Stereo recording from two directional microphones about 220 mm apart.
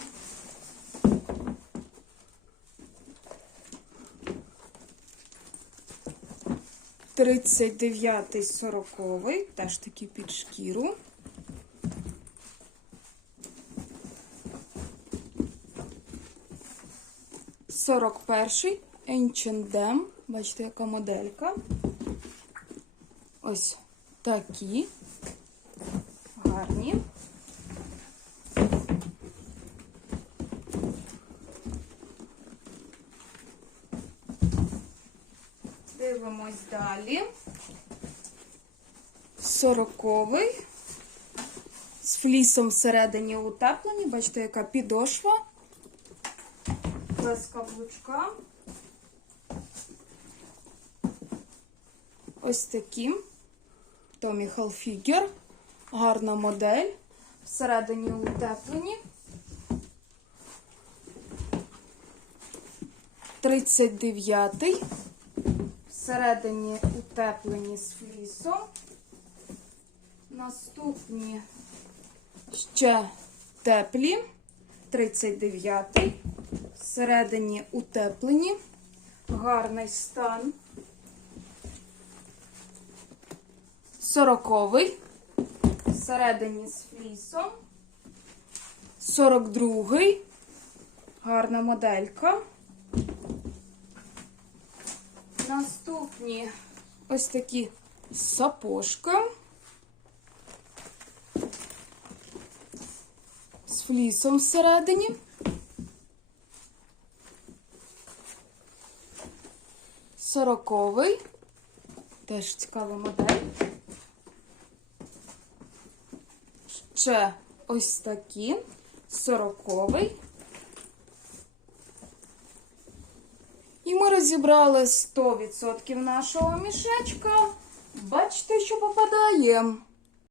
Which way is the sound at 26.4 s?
35° right (ahead or behind).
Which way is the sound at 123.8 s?
30° right (ahead or behind).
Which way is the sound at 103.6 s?
20° right (ahead or behind).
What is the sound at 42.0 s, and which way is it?
Speech, 30° right (ahead or behind).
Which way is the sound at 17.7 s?
30° right (ahead or behind).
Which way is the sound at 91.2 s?
40° right (ahead or behind).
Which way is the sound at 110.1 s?
25° right (ahead or behind).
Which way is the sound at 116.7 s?
25° right (ahead or behind).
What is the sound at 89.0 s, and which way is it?
Speech, 25° right (ahead or behind).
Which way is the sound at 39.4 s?
30° right (ahead or behind).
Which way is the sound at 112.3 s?
30° right (ahead or behind).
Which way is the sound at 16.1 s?
10° right (ahead or behind).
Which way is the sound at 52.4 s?
30° right (ahead or behind).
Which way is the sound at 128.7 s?
20° right (ahead or behind).